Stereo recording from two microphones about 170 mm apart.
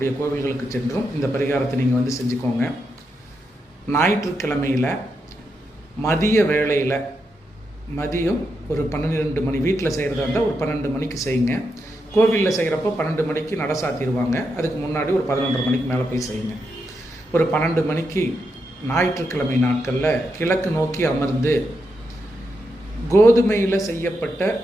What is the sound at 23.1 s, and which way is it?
A man's voice, 15° left (ahead or behind).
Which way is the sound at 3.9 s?
15° left (ahead or behind).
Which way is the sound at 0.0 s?
15° left (ahead or behind).